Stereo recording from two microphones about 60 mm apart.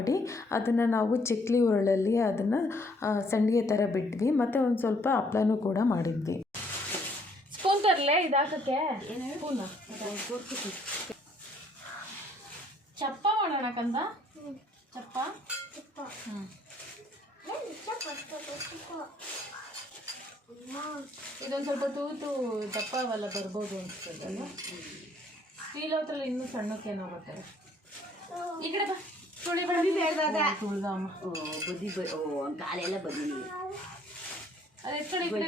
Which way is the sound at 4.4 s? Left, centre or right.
Left.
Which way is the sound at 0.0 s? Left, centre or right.
Left.